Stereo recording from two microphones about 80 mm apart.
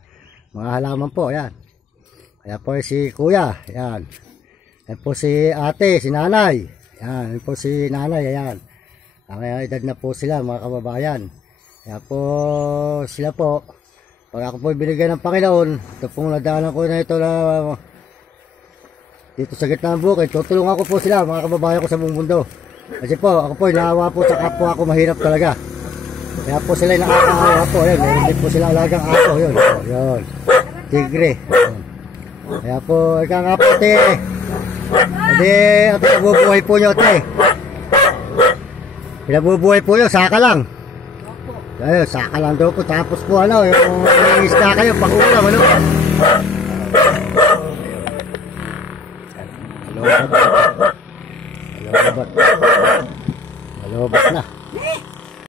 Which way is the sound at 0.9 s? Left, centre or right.
Centre.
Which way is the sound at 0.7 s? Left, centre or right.
Centre.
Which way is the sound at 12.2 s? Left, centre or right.
Right.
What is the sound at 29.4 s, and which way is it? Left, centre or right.
Speech, centre.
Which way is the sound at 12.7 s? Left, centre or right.
Centre.